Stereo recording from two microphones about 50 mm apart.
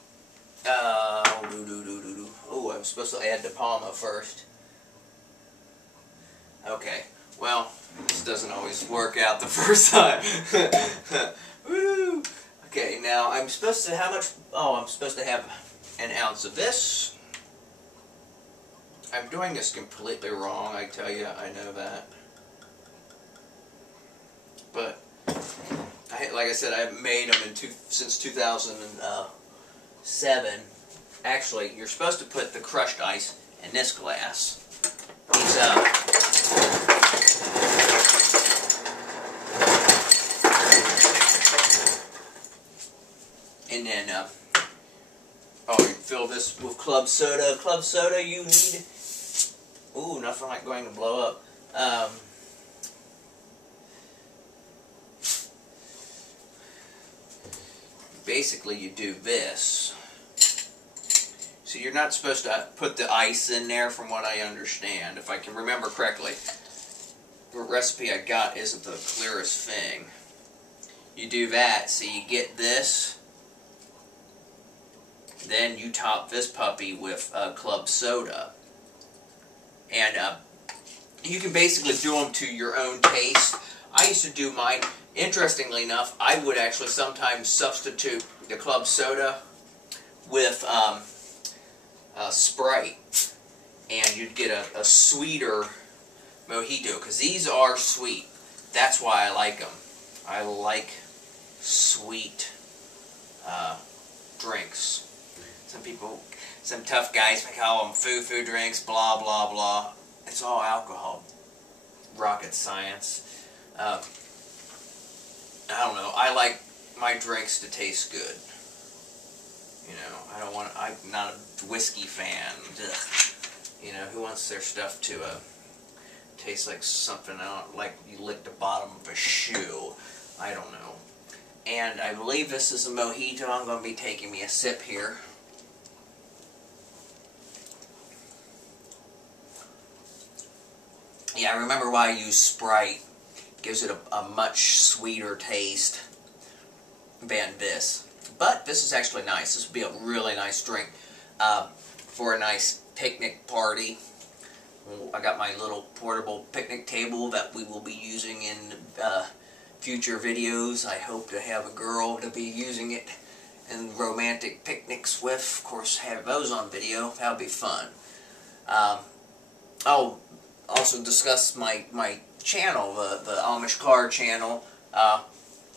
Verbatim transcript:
Uh, do, do, do, do, do. Oh, I'm supposed to add the Palma first. Okay, well, this doesn't always work out the first time. Woo! Okay, now I'm supposed to, how much, oh, I'm supposed to have an ounce of this. I'm doing this completely wrong, I tell you, I know that. But, I, like I said, I haven't made them in two, since two thousand seven. Actually, you're supposed to put the crushed ice in this glass. These, uh, and then, uh, oh, you fill this with club soda. Club soda, you need, ooh, nothing like going to blow up. Um, basically, you do this. So you're not supposed to put the ice in there, from what I understand, if I can remember correctly. The recipe I got isn't the clearest thing. You do that, so you get this. Then you top this puppy with uh, club soda. And uh, you can basically do them to your own taste. I used to do mine. Interestingly enough, I would actually sometimes substitute the club soda with um, uh, Sprite. And you'd get a, a sweeter mojito. Because these are sweet. That's why I like them. I like sweet uh, drinks. Some people, some tough guys, I call them foo-foo drinks, blah, blah, blah. It's all alcohol. Rocket science. Uh, I don't know. I like my drinks to taste good. You know, I don't want. I'm not a whiskey fan. Ugh. You know, who wants their stuff to uh, taste like something? I don't like. You lick the bottom of a shoe. I don't know. And I believe this is a mojito. I'm going to be taking me a sip here. Yeah, I remember why I use Sprite. Gives it a, a much sweeter taste than this. But this is actually nice. This would be a really nice drink uh, for a nice picnic party. I got my little portable picnic table that we will be using in uh, future videos. I hope to have a girl to be using it in romantic picnics with. Of course, have those on video. That would be fun. Um, I'll also discuss my, my channel, the, the Amish Car channel. Uh,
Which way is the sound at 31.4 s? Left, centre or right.
Centre.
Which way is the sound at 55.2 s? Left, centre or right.
Centre.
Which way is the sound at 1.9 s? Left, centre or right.
Centre.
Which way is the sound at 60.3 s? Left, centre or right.
Centre.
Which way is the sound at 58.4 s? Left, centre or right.
Centre.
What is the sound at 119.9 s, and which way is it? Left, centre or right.
Speech, centre.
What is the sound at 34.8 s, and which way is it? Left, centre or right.
Engine, right.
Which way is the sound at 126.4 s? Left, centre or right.
Centre.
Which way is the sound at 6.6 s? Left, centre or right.
Centre.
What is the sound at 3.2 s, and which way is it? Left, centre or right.
Speech, centre.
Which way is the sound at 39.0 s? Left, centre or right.
Right.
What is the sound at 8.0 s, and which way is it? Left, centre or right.
Speech, centre.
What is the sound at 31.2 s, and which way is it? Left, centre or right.
Speech, right.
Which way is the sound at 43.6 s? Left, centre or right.
Centre.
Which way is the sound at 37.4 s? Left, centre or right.
Right.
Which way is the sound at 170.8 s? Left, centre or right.
Centre.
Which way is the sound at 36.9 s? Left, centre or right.
Right.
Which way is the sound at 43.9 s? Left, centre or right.
Centre.